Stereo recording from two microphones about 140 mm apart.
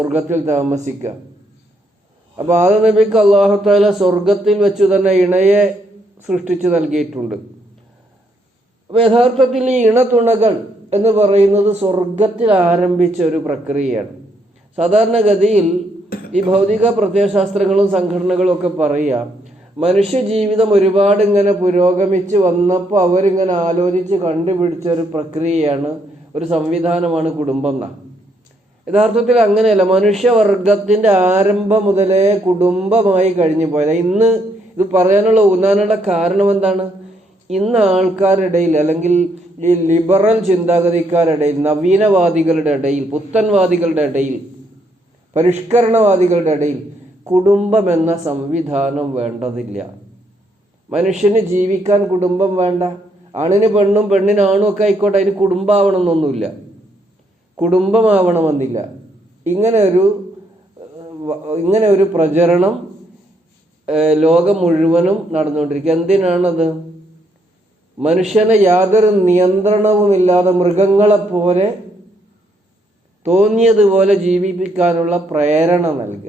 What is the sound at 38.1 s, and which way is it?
A man's voice, 55° right (ahead or behind).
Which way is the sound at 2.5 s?
60° right (ahead or behind).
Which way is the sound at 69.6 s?
55° right (ahead or behind).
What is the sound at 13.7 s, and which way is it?
A man's voice, 60° right (ahead or behind).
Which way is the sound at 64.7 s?
50° right (ahead or behind).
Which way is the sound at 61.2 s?
50° right (ahead or behind).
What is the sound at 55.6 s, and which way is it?
A man's voice, 50° right (ahead or behind).